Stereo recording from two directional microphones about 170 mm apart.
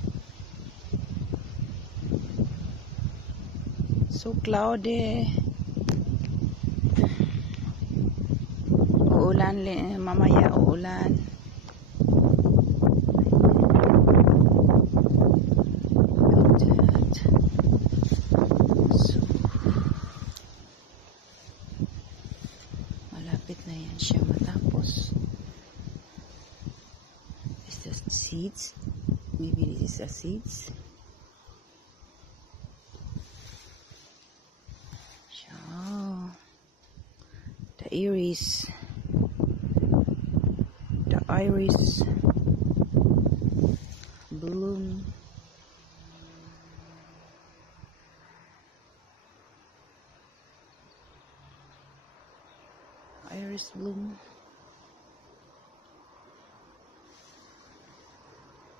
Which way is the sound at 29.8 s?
15° right (ahead or behind).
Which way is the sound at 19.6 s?
Centre (ahead or behind).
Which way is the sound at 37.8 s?
Centre (ahead or behind).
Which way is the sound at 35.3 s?
Centre (ahead or behind).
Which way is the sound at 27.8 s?
10° right (ahead or behind).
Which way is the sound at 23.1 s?
Centre (ahead or behind).